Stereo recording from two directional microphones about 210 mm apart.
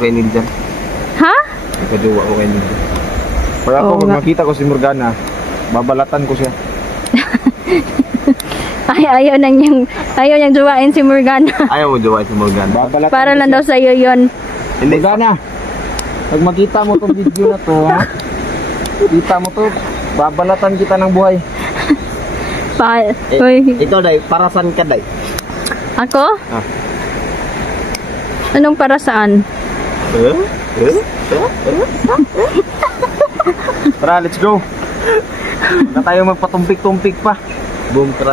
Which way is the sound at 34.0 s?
5° left (ahead or behind).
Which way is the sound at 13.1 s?
5° left (ahead or behind).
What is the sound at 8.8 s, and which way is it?
A woman's voice, 5° right (ahead or behind).